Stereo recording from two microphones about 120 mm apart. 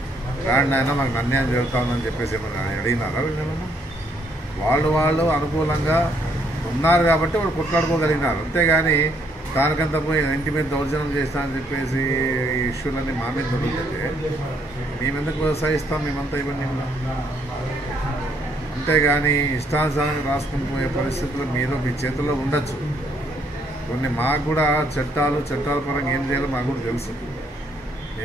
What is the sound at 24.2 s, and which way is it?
Speech, 15° left (ahead or behind).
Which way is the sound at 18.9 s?
20° left (ahead or behind).